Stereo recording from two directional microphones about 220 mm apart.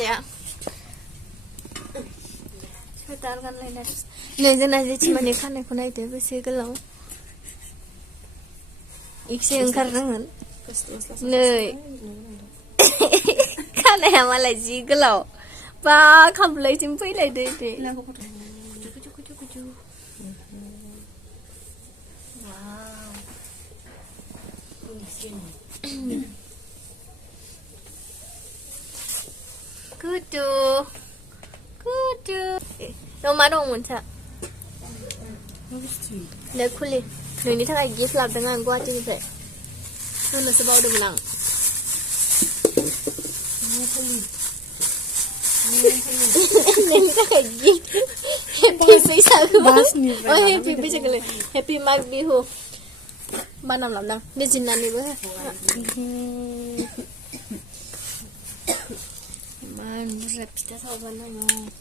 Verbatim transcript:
Ya. Sudah kan lain. Nih jangan aja cuma nih kan aku naik deh besi gelau. Ikse yang karena nih. Kan ya malah ji gelau. Ba kamplay timpai lagi deh deh. Wow. Kudu, kudu. Nomor dong muncak. Dah kulit. Ini tak lagi selap dengan gua aja ni pe. Mana sebab udah menang. Ini kulit. Ini tak lagi. Happy face aku. Oh happy face aku. Happy Mag Bihu. Mana lam dah. Ni jinan ni ber. Man, berat kita tahu mana.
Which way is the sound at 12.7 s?
10° right (ahead or behind).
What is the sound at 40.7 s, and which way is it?
Speech, 20° right (ahead or behind).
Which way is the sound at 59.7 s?
35° right (ahead or behind).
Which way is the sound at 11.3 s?
5° right (ahead or behind).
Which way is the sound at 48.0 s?
20° right (ahead or behind).